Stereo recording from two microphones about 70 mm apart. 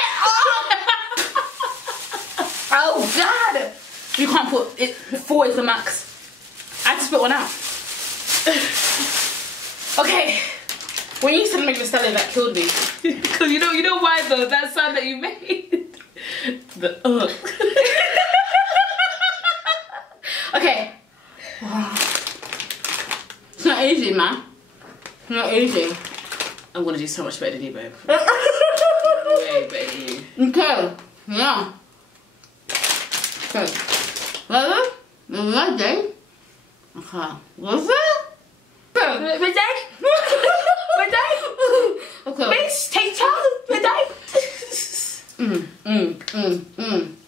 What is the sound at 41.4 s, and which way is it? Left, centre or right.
Laughter, centre.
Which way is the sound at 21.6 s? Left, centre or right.
Centre.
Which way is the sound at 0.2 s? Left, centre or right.
Right.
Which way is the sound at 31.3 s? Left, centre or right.
Centre.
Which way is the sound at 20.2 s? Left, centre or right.
Right.